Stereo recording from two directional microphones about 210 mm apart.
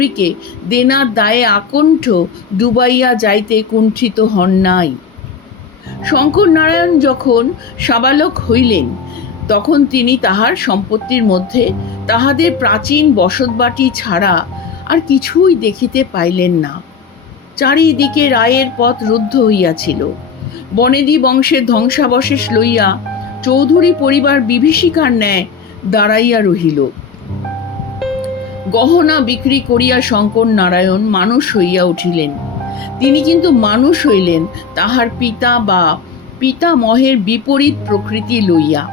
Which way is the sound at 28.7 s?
45° left (ahead or behind).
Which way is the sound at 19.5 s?
45° left (ahead or behind).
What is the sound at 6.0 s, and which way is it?
Speech, 45° left (ahead or behind).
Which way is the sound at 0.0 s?
45° left (ahead or behind).